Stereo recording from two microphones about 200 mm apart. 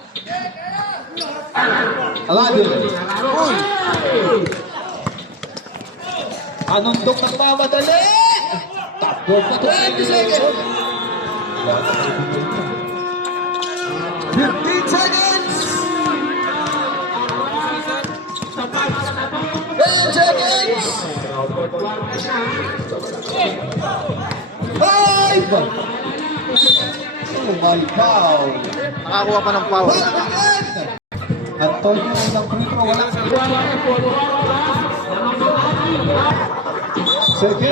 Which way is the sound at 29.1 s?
5° left (ahead or behind).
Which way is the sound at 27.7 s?
45° right (ahead or behind).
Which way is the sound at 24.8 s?
40° right (ahead or behind).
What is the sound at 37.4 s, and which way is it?
Speech, 40° right (ahead or behind).